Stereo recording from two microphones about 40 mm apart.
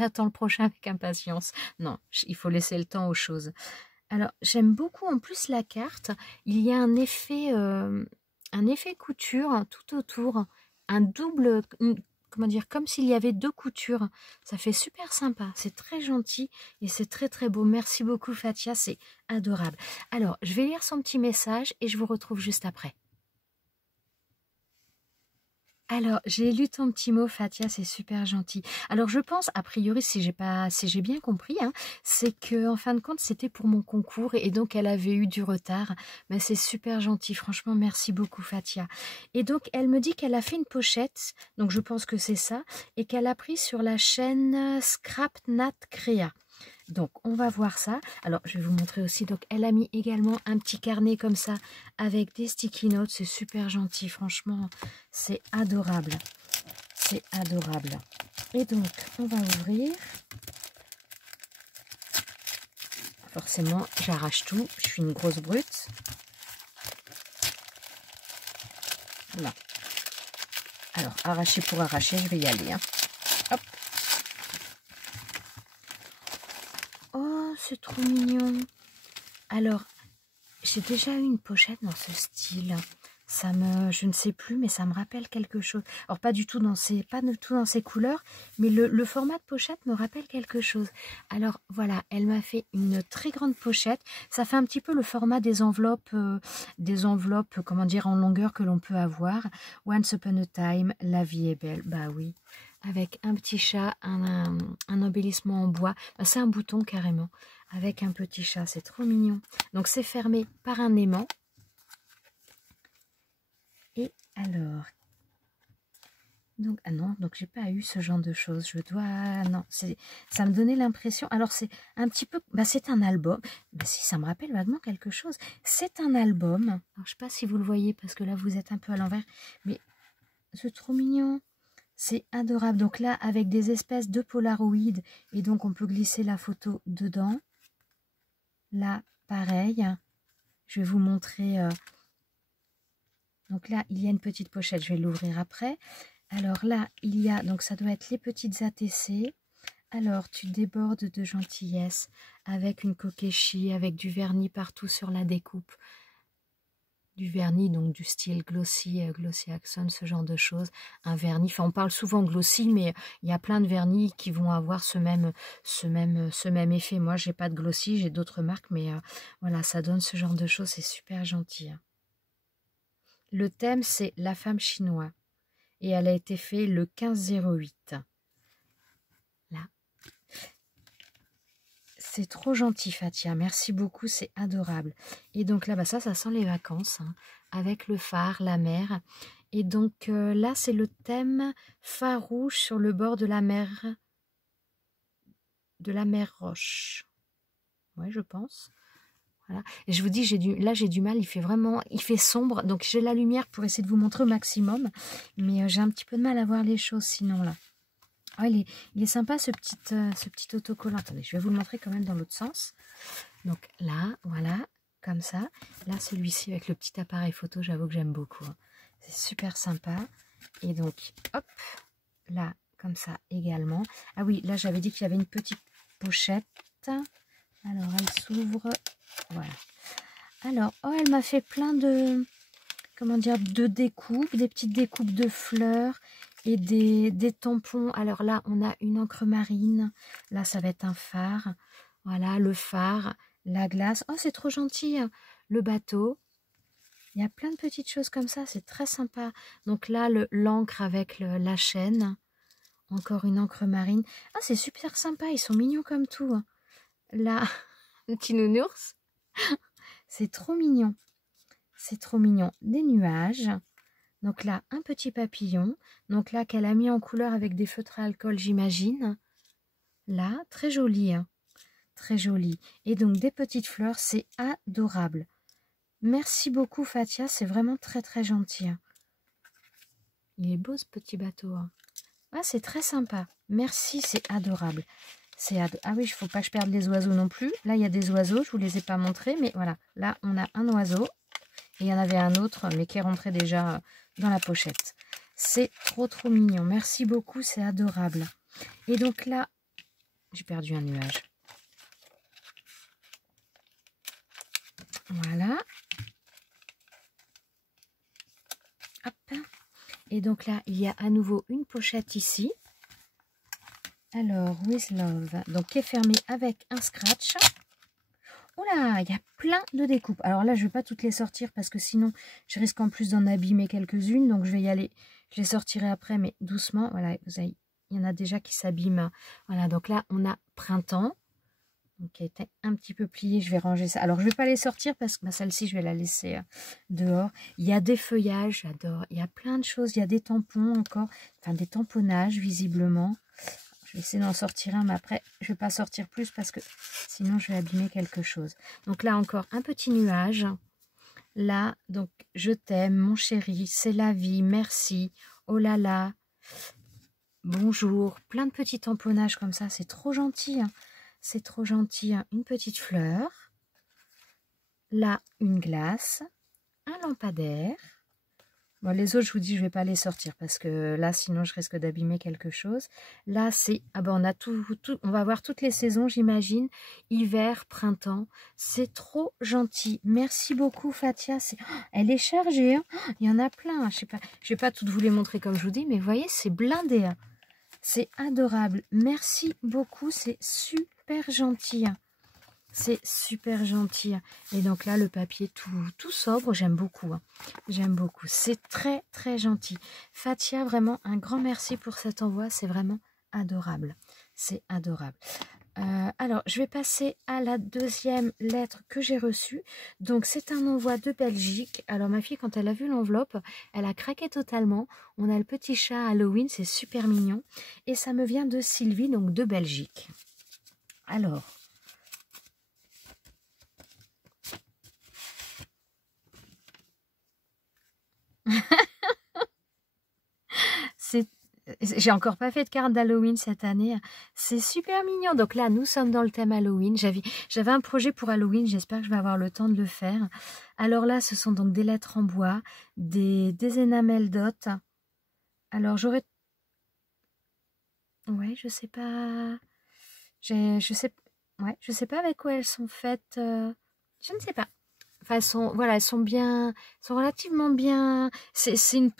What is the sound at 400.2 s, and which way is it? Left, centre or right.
Speech, centre.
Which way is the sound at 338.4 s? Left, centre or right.
Left.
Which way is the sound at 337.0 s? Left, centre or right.
Centre.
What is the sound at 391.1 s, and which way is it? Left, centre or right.
Speech, left.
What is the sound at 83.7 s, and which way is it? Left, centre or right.
Speech, left.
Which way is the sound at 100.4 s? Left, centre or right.
Left.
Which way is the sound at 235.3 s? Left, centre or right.
Centre.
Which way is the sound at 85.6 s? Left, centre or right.
Left.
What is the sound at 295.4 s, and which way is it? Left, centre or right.
Speech, centre.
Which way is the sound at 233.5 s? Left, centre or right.
Centre.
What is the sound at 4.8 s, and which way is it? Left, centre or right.
Speech, centre.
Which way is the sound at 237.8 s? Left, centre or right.
Left.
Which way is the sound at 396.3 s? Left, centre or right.
Left.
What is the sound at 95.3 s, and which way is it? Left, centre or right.
Speech, centre.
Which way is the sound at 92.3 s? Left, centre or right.
Left.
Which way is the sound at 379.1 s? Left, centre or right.
Centre.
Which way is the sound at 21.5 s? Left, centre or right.
Left.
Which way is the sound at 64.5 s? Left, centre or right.
Left.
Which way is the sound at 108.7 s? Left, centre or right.
Left.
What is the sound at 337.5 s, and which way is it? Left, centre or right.
Speech, left.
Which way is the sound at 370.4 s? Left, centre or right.
Left.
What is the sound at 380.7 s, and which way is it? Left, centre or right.
Speech, left.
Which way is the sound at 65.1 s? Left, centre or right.
Left.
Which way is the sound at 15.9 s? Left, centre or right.
Left.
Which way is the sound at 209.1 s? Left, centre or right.
Centre.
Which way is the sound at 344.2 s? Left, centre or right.
Left.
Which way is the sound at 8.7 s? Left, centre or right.
Left.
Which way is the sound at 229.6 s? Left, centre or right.
Right.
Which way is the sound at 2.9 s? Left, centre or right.
Centre.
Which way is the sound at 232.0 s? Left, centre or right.
Right.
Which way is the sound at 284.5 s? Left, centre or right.
Centre.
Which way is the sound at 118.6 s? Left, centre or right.
Left.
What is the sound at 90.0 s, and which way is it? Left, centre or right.
Speech, left.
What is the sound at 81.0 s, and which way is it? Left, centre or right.
Speech, left.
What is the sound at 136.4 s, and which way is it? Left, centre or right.
Speech, left.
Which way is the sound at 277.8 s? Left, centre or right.
Left.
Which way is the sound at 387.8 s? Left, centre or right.
Left.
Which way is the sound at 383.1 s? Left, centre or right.
Left.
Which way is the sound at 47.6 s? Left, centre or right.
Left.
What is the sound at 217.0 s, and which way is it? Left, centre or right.
Speech, left.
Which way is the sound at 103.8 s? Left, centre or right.
Centre.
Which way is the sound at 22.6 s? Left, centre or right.
Centre.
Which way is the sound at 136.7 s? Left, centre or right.
Left.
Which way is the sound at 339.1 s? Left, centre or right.
Left.